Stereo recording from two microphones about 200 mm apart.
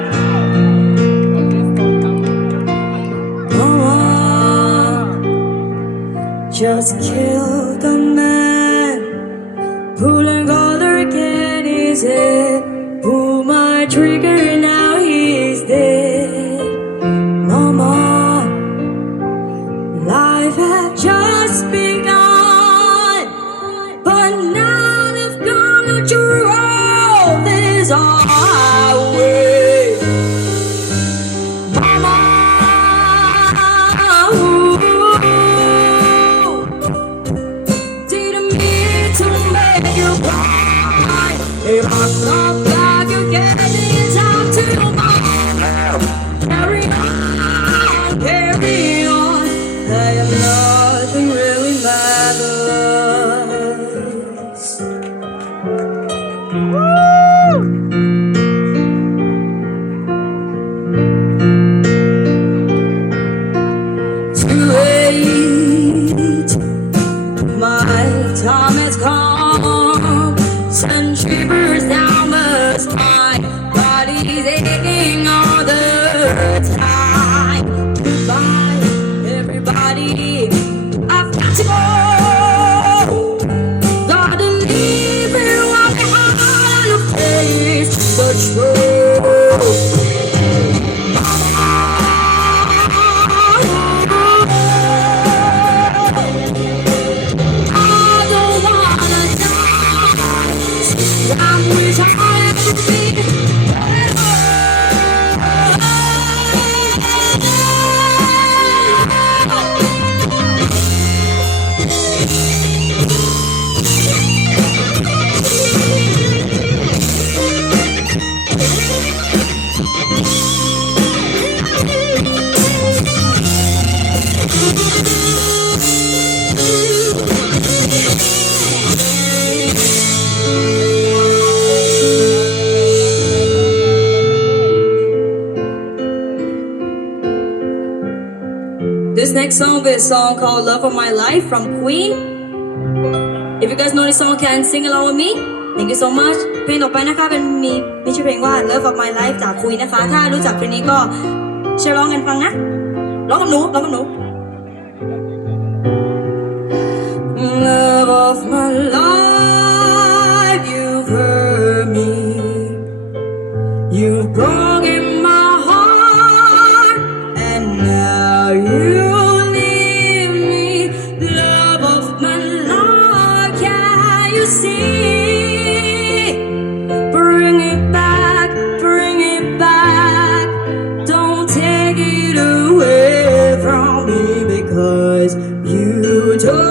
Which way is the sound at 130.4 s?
30° right (ahead or behind).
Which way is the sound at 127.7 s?
30° right (ahead or behind).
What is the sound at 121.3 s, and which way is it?
Music, 35° right (ahead or behind).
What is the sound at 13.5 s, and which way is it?
Music, 30° right (ahead or behind).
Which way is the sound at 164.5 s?
35° right (ahead or behind).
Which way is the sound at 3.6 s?
30° right (ahead or behind).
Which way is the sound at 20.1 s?
30° right (ahead or behind).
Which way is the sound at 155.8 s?
30° right (ahead or behind).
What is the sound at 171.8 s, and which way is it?
Music, 30° right (ahead or behind).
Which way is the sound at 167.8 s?
30° right (ahead or behind).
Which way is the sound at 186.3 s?
30° right (ahead or behind).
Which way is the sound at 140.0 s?
30° right (ahead or behind).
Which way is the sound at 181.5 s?
30° right (ahead or behind).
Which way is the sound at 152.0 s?
30° right (ahead or behind).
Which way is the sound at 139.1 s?
30° right (ahead or behind).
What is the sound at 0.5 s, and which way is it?
Music, 25° right (ahead or behind).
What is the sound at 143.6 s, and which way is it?
Speech, 30° right (ahead or behind).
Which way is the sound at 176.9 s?
30° right (ahead or behind).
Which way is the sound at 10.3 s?
30° right (ahead or behind).